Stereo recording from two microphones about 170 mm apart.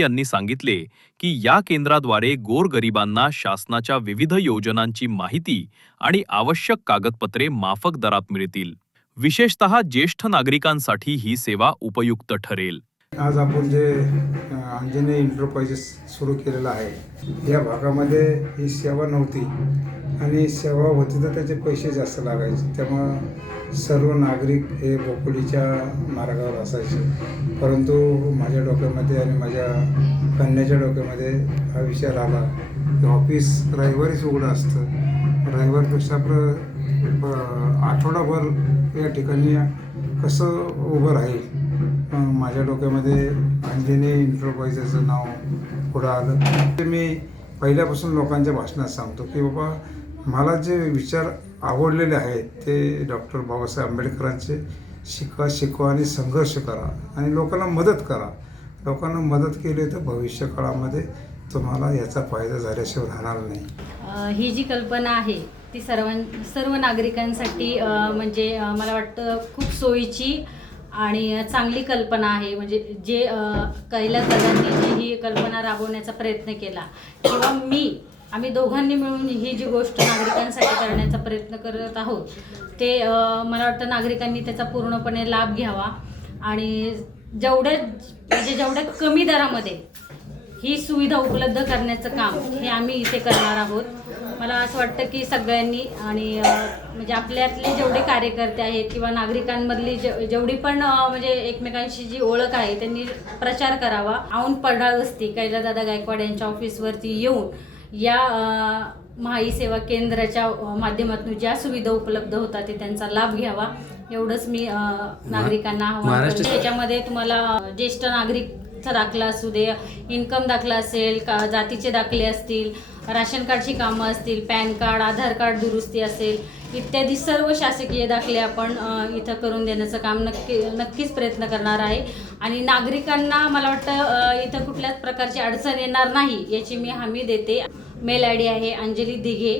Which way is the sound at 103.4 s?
5° right (ahead or behind).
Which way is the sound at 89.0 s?
5° right (ahead or behind).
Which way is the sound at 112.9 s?
5° right (ahead or behind).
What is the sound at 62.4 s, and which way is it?
Speech, 20° right (ahead or behind).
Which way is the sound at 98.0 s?
5° right (ahead or behind).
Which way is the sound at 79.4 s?
5° right (ahead or behind).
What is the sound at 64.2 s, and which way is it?
A woman's voice, 10° right (ahead or behind).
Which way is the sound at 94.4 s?
5° right (ahead or behind).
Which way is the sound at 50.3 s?
Centre (ahead or behind).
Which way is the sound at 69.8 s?
5° right (ahead or behind).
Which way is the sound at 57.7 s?
Centre (ahead or behind).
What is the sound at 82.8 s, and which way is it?
A woman's voice, 5° right (ahead or behind).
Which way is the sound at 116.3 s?
5° right (ahead or behind).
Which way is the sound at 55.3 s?
Centre (ahead or behind).